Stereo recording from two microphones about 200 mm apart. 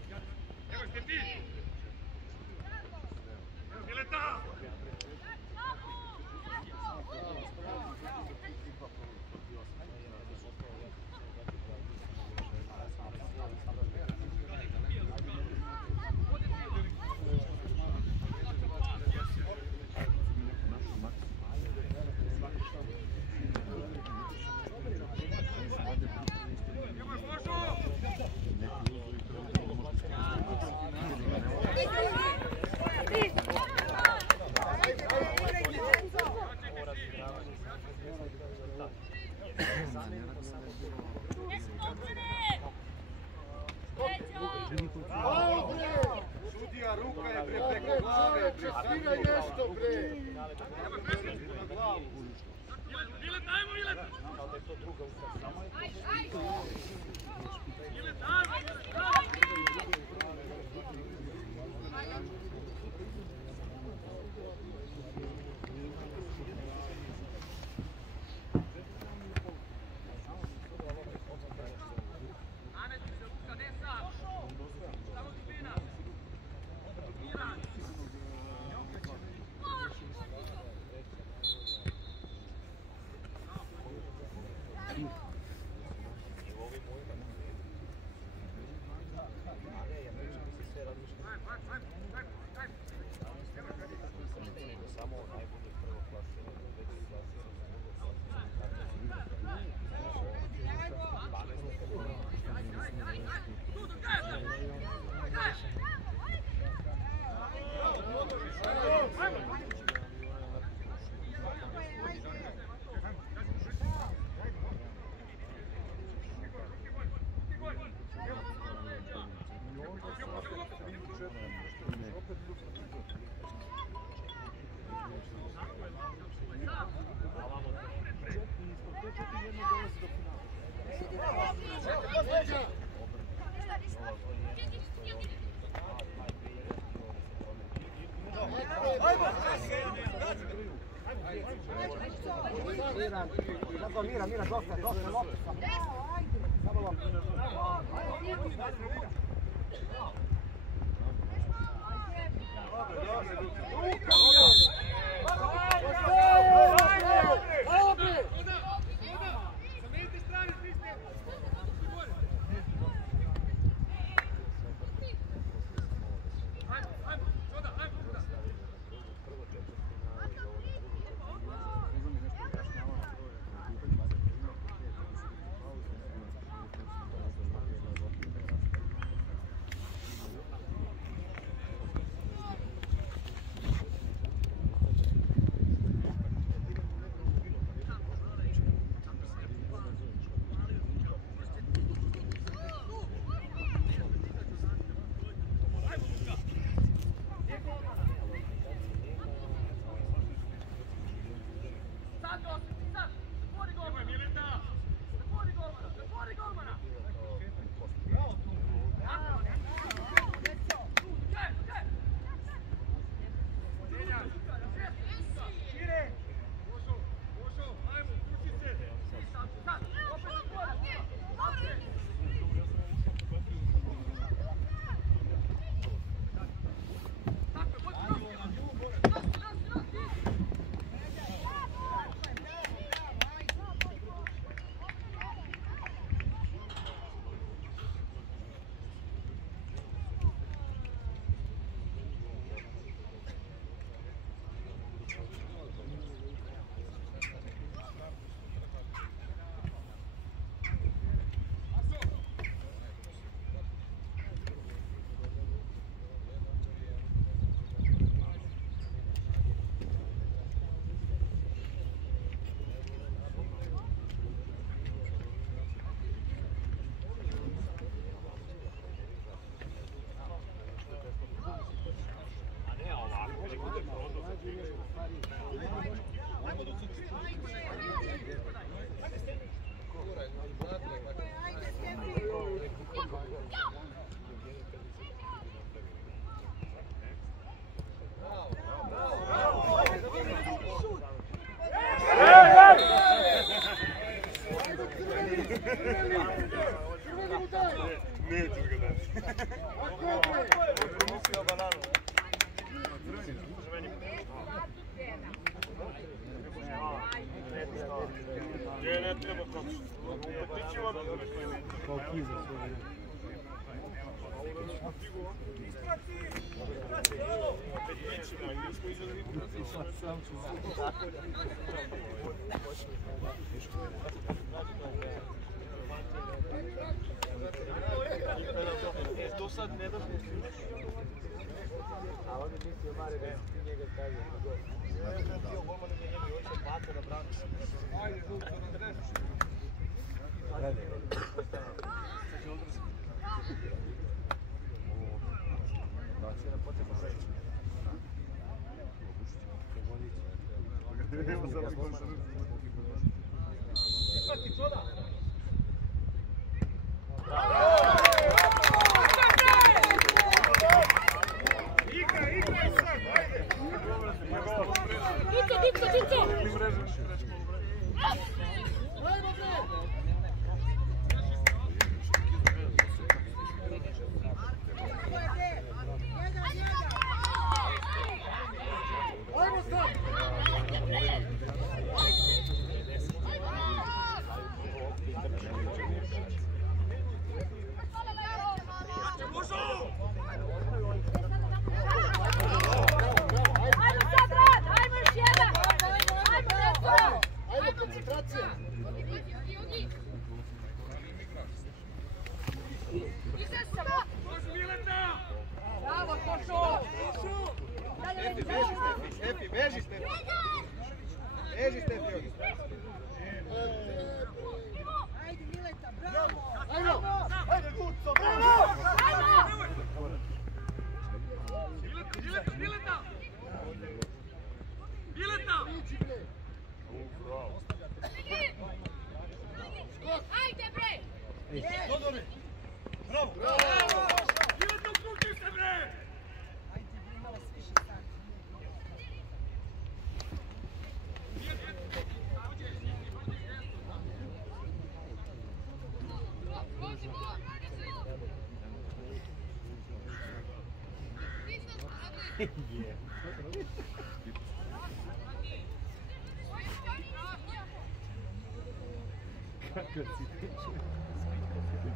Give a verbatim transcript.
Sudija, ruka je bre preko glave, sviraj nešto bre! Na glavu. Ilet, ajmo Ilet! Ilet, ajmo Mira, mira, dosta, dosta, lopta. Samo lopta. To sad ne da se a on je mislio Mare da ti njega stavio na gol. Ja sam bio golman i njega i hoće baca da brani. Ajde, Zub, da nas rešiš. Radi. Sad će odrzi. Da će na potreba reći. Evo za vas golman. Ipak ti čoda! Dice, dice, dice! Stefi, beži Stefi! Beži Stefi! Ajde Mileta, bravo! Ajde Guco, bravo! Mileta, Mileta! Mileta! Ajde bre! Dodori! Bravo! Mileta, uputi se bre! Ajde bre, malo sviše stati. Yeah. Good.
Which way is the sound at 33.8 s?
50° left (ahead or behind).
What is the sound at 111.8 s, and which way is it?
Vehicle, 50° left (ahead or behind).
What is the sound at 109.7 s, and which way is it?
Music, 60° left (ahead or behind).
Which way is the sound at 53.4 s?
Centre (ahead or behind).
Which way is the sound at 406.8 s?
50° left (ahead or behind).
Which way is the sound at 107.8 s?
60° left (ahead or behind).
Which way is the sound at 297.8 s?
5° right (ahead or behind).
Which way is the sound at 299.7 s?
40° left (ahead or behind).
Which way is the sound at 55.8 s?
50° right (ahead or behind).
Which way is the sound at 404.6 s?
40° left (ahead or behind).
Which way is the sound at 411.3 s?
55° left (ahead or behind).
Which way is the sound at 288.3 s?
55° left (ahead or behind).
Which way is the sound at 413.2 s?
60° left (ahead or behind).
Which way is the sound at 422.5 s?
5° right (ahead or behind).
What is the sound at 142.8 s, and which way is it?
Speech, 60° left (ahead or behind).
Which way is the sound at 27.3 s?
10° right (ahead or behind).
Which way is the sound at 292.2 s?
20° left (ahead or behind).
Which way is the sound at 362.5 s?
45° left (ahead or behind).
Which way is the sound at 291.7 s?
45° left (ahead or behind).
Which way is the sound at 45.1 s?
50° left (ahead or behind).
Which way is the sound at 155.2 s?
30° left (ahead or behind).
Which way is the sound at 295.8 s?
40° left (ahead or behind).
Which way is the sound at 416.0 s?
55° left (ahead or behind).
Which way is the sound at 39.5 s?
15° right (ahead or behind).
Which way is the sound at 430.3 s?
45° right (ahead or behind).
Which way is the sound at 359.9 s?
40° left (ahead or behind).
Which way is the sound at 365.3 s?
50° right (ahead or behind).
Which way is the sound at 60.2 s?
55° left (ahead or behind).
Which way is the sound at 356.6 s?
5° right (ahead or behind).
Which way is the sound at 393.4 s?
35° left (ahead or behind).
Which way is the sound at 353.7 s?
Centre (ahead or behind).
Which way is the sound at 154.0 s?
30° left (ahead or behind).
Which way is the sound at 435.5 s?
30° left (ahead or behind).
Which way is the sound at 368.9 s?
65° left (ahead or behind).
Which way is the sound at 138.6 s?
60° left (ahead or behind).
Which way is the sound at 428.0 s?
60° left (ahead or behind).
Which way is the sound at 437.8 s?
55° left (ahead or behind).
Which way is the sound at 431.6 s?
60° left (ahead or behind).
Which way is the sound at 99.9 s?
60° left (ahead or behind).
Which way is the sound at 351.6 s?
20° left (ahead or behind).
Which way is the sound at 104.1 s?
5° left (ahead or behind).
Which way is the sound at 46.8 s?
60° left (ahead or behind).